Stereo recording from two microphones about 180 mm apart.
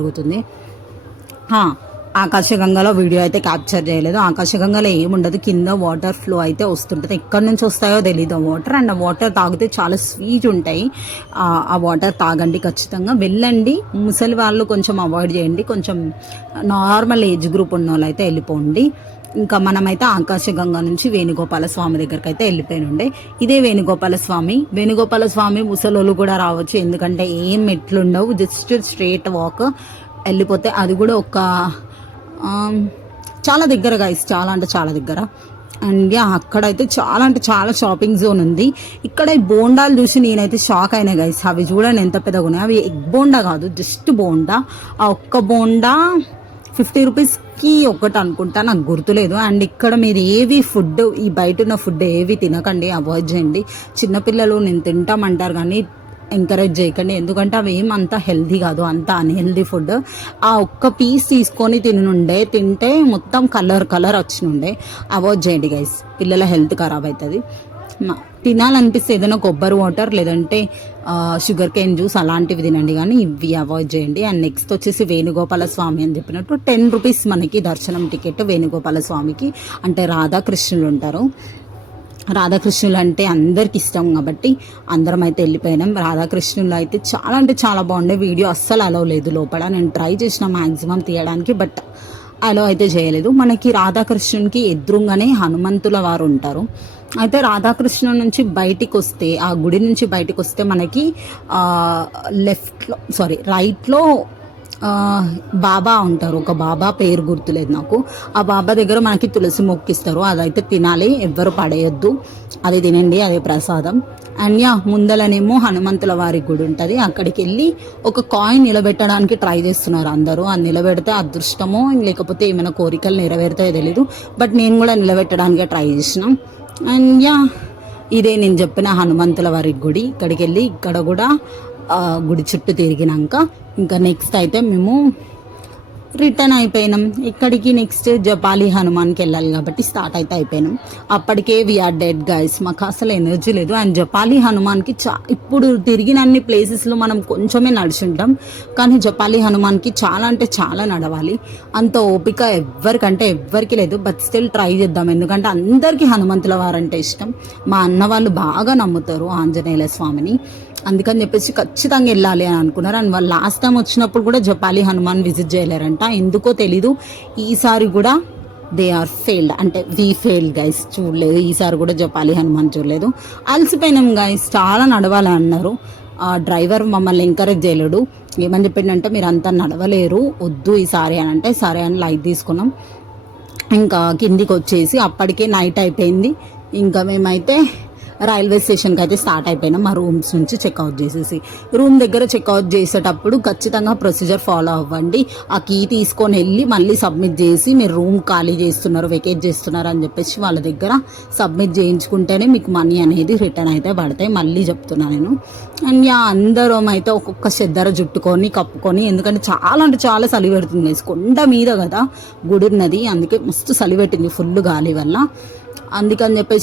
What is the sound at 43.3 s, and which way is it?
A woman's voice, 15° right (ahead or behind).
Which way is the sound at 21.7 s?
10° right (ahead or behind).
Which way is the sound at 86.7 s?
20° right (ahead or behind).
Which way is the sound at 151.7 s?
15° right (ahead or behind).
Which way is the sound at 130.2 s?
20° right (ahead or behind).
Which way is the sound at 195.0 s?
20° right (ahead or behind).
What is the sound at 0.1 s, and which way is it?
Speech, 25° right (ahead or behind).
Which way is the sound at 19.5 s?
15° right (ahead or behind).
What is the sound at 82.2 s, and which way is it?
A woman's voice, 25° right (ahead or behind).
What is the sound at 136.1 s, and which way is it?
A woman's voice, 20° right (ahead or behind).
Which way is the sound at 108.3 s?
15° right (ahead or behind).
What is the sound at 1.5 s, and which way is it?
Speech, 10° right (ahead or behind).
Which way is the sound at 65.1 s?
20° right (ahead or behind).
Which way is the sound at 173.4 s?
15° right (ahead or behind).